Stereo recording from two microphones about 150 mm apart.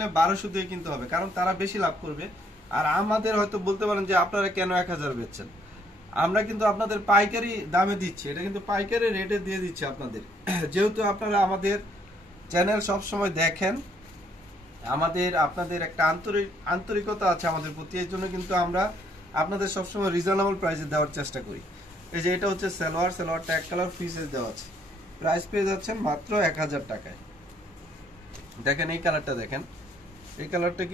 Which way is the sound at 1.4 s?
15° right (ahead or behind).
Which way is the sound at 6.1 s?
15° right (ahead or behind).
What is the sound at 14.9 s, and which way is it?
Speech, 25° right (ahead or behind).